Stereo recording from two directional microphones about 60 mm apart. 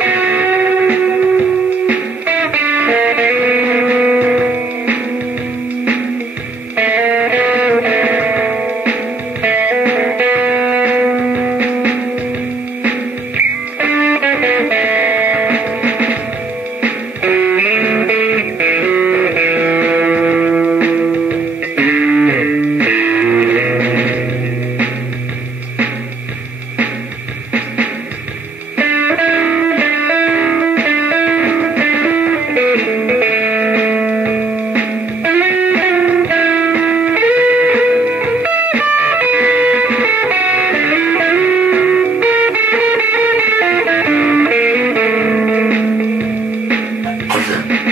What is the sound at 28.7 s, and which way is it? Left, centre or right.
Music, right.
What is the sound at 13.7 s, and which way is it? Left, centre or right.
Music, right.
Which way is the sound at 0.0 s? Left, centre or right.
Right.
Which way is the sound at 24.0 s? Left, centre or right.
Right.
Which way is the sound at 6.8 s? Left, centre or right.
Right.